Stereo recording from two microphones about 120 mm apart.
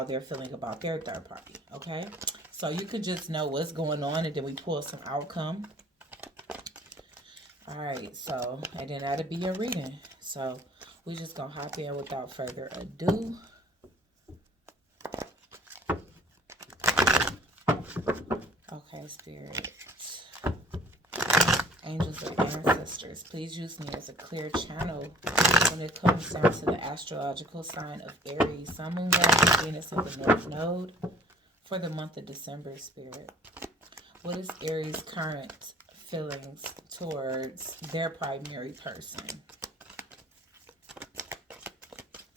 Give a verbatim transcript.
they're feeling about their third party, okay? So you could just know what's going on, and then we pull some outcome. All right, so, and then that'll be your reading. So we just gonna hop in without further ado. Okay, Spirit. Angels and ancestors, please use me as a clear channel when it comes down to the astrological sign of Aries, Sun, Moon, Rising, Venus of the North Node for the month of December, Spirit. What is Aries' current feelings towards their primary person?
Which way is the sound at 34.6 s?
40° right (ahead or behind).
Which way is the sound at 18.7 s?
45° right (ahead or behind).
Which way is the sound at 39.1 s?
25° right (ahead or behind).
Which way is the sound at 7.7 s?
50° right (ahead or behind).